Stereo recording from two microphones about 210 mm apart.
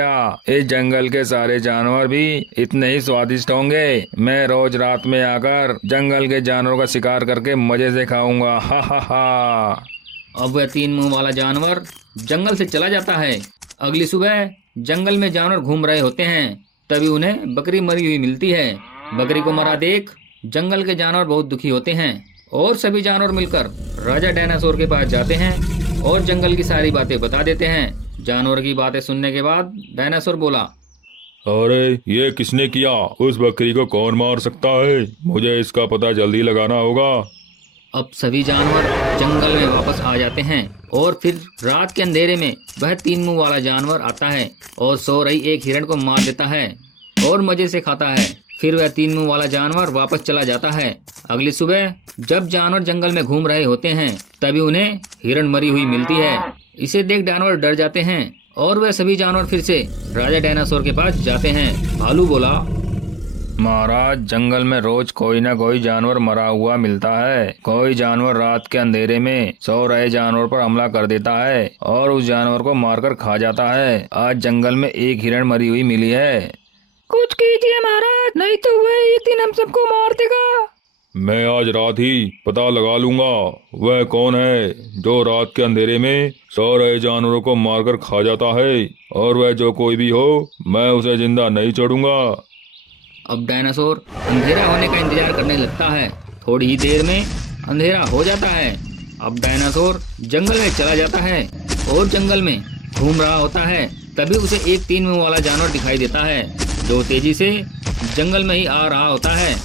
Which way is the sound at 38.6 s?
Centre (ahead or behind).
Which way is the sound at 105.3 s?
Centre (ahead or behind).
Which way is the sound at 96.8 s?
Centre (ahead or behind).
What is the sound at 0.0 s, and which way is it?
Speech, 50° right (ahead or behind).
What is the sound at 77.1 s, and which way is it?
Speech, 35° right (ahead or behind).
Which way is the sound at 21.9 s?
45° right (ahead or behind).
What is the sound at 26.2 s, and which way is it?
Speech, 50° right (ahead or behind).